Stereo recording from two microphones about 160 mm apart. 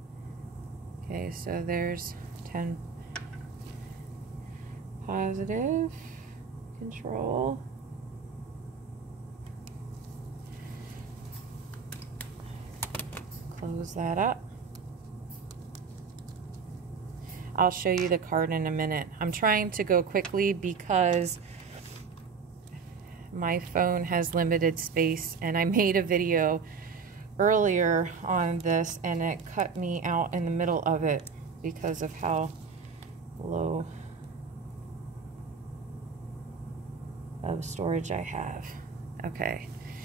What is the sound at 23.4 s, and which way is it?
A woman's voice, 60° right (ahead or behind).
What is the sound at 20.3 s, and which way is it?
A woman's voice, 60° right (ahead or behind).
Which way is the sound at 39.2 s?
65° right (ahead or behind).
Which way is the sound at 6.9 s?
55° right (ahead or behind).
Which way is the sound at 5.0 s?
55° right (ahead or behind).